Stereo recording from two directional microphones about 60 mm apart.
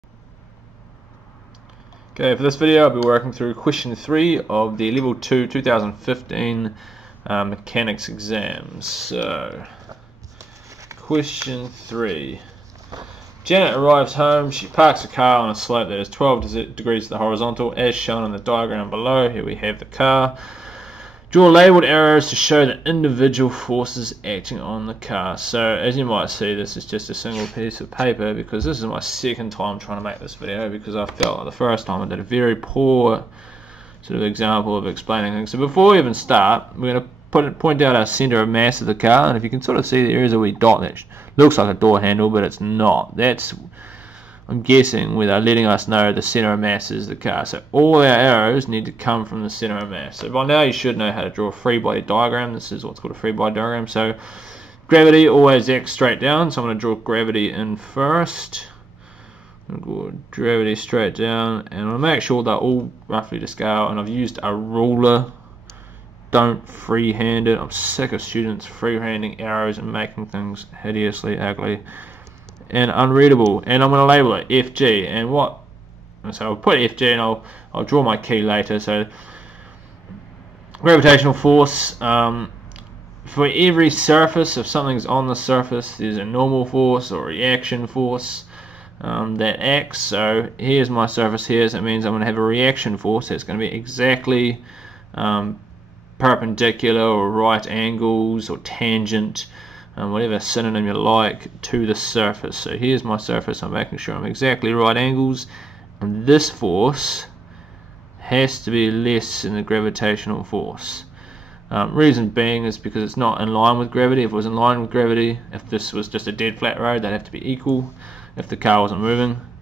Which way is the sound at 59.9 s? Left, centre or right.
Centre.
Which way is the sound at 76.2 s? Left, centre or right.
Centre.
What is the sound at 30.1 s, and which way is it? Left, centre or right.
Speech, centre.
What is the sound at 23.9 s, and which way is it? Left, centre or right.
Speech, centre.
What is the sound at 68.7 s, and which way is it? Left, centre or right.
Speech, centre.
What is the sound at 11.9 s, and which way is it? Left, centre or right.
Speech, right.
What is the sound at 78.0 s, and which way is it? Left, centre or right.
Speech, right.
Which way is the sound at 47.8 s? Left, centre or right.
Right.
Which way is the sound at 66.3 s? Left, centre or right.
Right.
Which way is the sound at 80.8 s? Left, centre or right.
Centre.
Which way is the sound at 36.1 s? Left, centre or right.
Right.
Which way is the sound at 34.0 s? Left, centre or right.
Right.